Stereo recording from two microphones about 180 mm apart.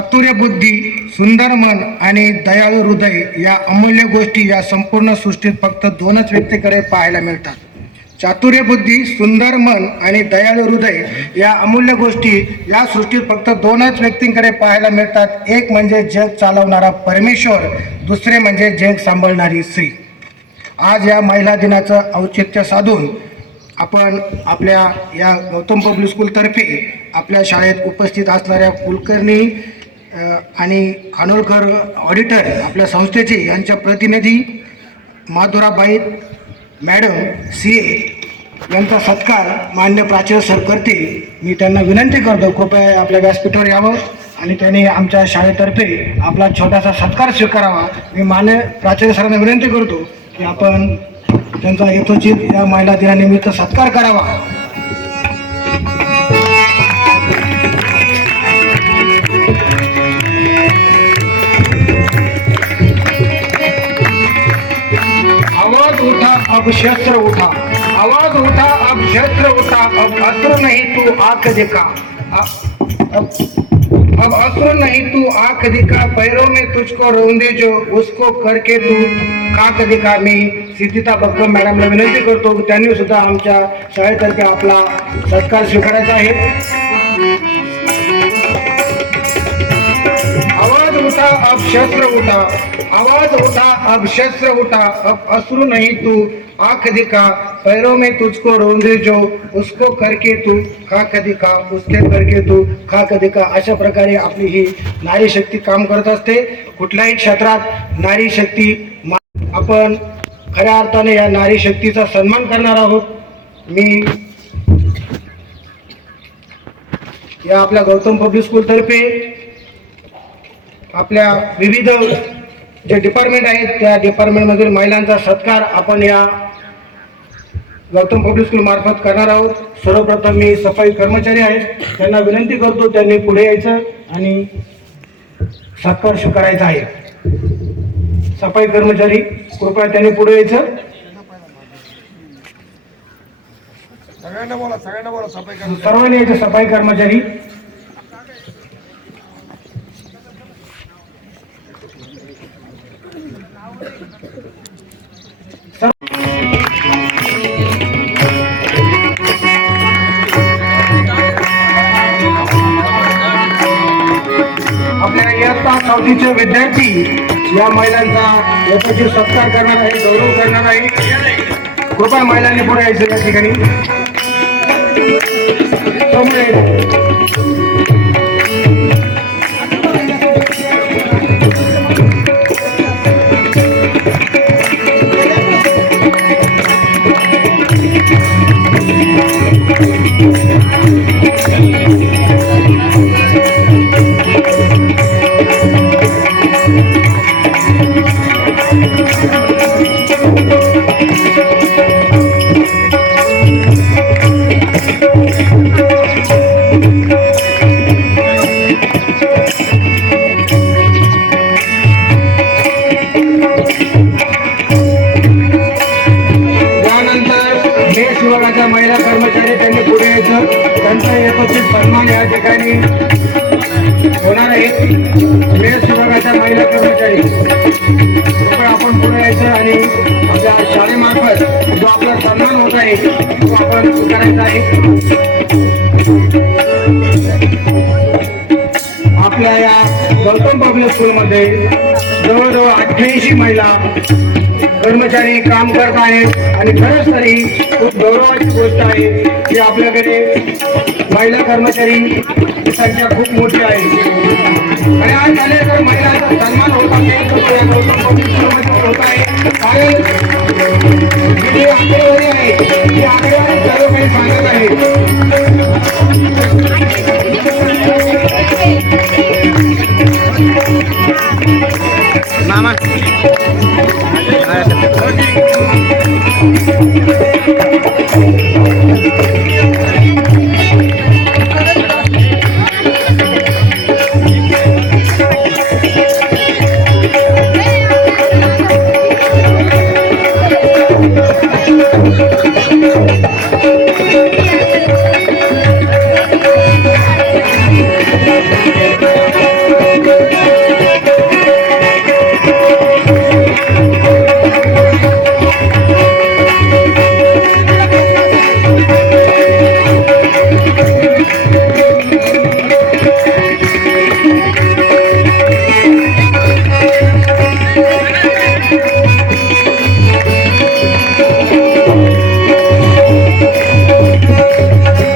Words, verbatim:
चातुर्य बुद्धी, सुंदर मन आणि दयाळू हृदय या अमूल्य गोष्टी या संपूर्ण सृष्टीत फक्त दोनच व्यक्तीकडे पाहायला मिळतात. चातुर्य बुद्धी, सुंदर मन आणि दयाळू हृदय या अमूल्य गोष्टी या सृष्टीत फक्त दोनच व्यक्तींकडे पाहायला मिळतात. एक म्हणजे जग चालवणारा परमेश्वर, दुसरे म्हणजे जग सांभाळणारी स्त्री. आज या महिला दिनाचं औचित्य साधून आपण आपल्या या गौतम पब्लिक स्कूलतर्फे आपल्या शाळेत उपस्थित असणाऱ्या कुलकर्णी आणि खानोलकर ऑडिटर आपल्या संस्थेचे यांच्या प्रतिनिधी माधुराबाई मॅडम सी ए यांचा सत्कार मान्य प्राचार्य सर करतील. मी त्यांना विनंती करतो कृपया आपल्या व्यासपीठावर यावं आणि त्यांनी आमच्या शाळेतर्फे आपला छोटासा सत्कार स्वीकारावा. मी मान्य प्राचार्य सरांना विनंती करतो की आपण त्यांचा यथोचित या महिला दिनानिमित्त सत्कार करावा. आवाज उठा अब शस्त्र उठा, आवाज उठा अब शस्त्र उठा, अब अस्त्र नहीं तू आंख दिखा, अब अब अस्त्र नहीं तू आंख दिखा, पैरों में तुझको रोंदे जो उसको करके तू काक दिखा. मी सिद्धिता बक्कम मॅडमला विनंती करतो की त्यांनी सुद्धा आमच्या शाळेतर्फे आपला सत्कार स्वीकारायचा आहे. आवाज उठा अब शस्त्र उठा, आवाज उठा अब शस्त्र उठा, अब अश्रु नहीं तू आंख दिखा, पैरों में तुझको रोंदे जो उसको करके तू खाक दिखा, उसके करके तू खाक दिखा. अशा प्रकारे आपली ही नारी शक्ती काम करत असते. कुठल्याही क्षेत्रात नारी शक्ती आपण खऱ्या अर्थाने या नारी शक्तीचा सन्मान करणार आहोत. मी या आपल्या गौतम पब्लिक स्कूलतर्फे आपल्या विविध जे डिपार्टमेंट आहेत त्या डिपार्टमेंटमधील महिलांचा सत्कार आपण या गौतम पब्लिक स्कूल मार्फत करणार आहोत. सर्वप्रथम मी सफाई कर्मचारी आहेत त्यांना विनंती करतो त्यांनी पुढे यायचं आणि सत्कार स्वीकारायचा आहे. सफाई कर्मचारी कृपया त्यांनी पुढे यायचं. सगळ्यांना बोला, सगळ्यांना बोला, सफाई कर्मचारी सर्वांनी यायचं. सफाई कर्मचारी आपल्या इयत्ता चौथीचे विद्यार्थी या महिलांचा यथोचित सत्कार करणार आहे, गौरव करणार आहे. कृपया महिलांनी पुढे यायचं. या ठिकाणी महिला कर्मचारी त्यांनी पुढे यायचं, त्यांचा यथोचित सन्मान या ठिकाणी होणार आहे। मेस विभागाच्या महिला कर्मचारी कृपया आपण पुढे यायचं आणि आपल्या शाळेमार्फत जो आपला सन्मान होत आहे तो आपण करायचा आहे। आपल्या या गौतम पब्लिक स्कूलमध्ये जवळजवळ अठ्ठ्याऐंशी महिला कर्मचारी काम करत आहेत आणि खरंच तरी खूप गौरवाची गोष्ट आहे की आपल्याकडे महिला कर्मचारी संख्या खूप मोठी आहे आणि आज झाले तर महिलांचा सन्मान होत आहे तो या गौतम पब्लिक स्कूलमध्ये होत आहे। कारण जी आकडेवारी आहे ती आकडेवारी सर्व काही सांगत आहे। मामा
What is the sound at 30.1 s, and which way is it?
A man's voice, 55° right (ahead or behind).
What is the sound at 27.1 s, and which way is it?
A man's voice, 60° right (ahead or behind).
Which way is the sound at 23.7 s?
60° right (ahead or behind).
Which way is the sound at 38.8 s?
45° right (ahead or behind).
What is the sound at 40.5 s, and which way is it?
Speech, 45° right (ahead or behind).